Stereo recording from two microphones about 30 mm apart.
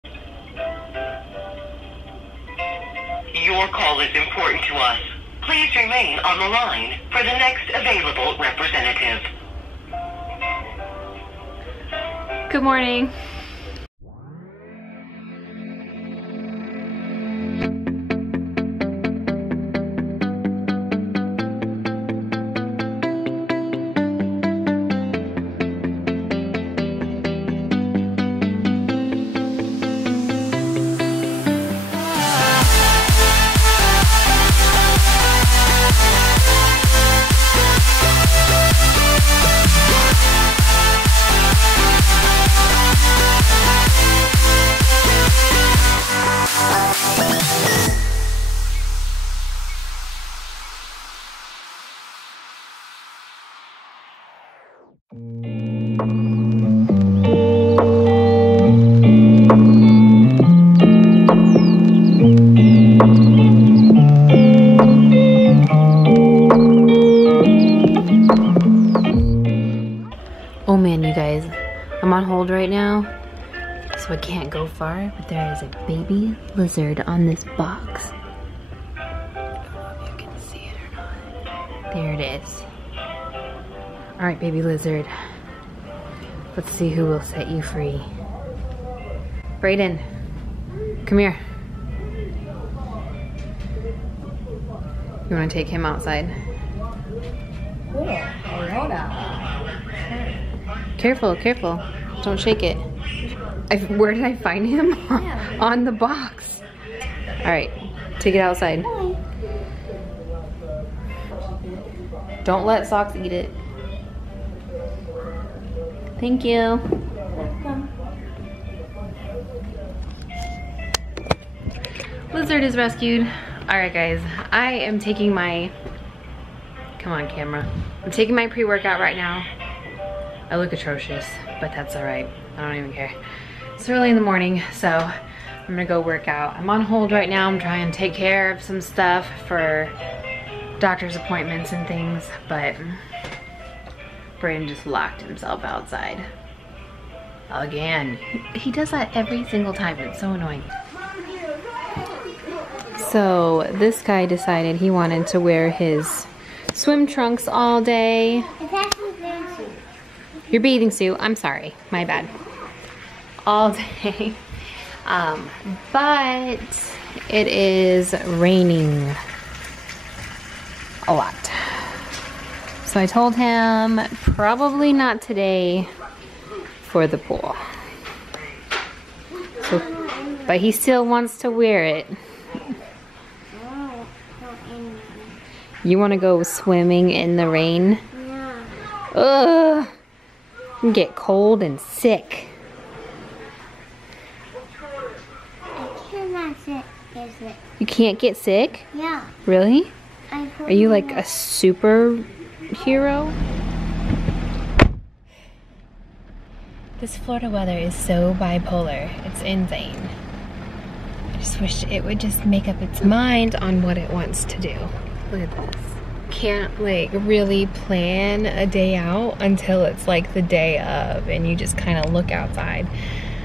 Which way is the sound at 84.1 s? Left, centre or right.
Right.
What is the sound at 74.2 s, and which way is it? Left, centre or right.
Speech, centre.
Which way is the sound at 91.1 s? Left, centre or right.
Centre.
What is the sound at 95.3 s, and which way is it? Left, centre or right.
A woman's voice, right.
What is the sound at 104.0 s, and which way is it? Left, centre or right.
A woman's voice, right.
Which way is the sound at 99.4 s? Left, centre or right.
Right.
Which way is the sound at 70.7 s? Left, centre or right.
Centre.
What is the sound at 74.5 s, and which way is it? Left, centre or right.
Speech, centre.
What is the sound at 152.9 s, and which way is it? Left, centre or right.
A woman's voice, centre.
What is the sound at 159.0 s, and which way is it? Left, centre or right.
Speech, centre.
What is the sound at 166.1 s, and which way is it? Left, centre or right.
A woman's voice, right.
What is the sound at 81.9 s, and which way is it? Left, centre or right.
Speech, right.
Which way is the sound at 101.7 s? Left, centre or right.
Centre.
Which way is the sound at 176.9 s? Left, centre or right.
Centre.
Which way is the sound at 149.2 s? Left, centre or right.
Centre.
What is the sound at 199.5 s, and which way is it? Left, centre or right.
A woman's voice, centre.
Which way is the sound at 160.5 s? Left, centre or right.
Centre.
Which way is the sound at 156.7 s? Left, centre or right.
Right.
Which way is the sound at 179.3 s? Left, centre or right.
Centre.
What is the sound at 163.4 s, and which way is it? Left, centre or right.
Speech, centre.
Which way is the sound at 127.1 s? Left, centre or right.
Centre.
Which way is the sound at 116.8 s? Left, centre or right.
Centre.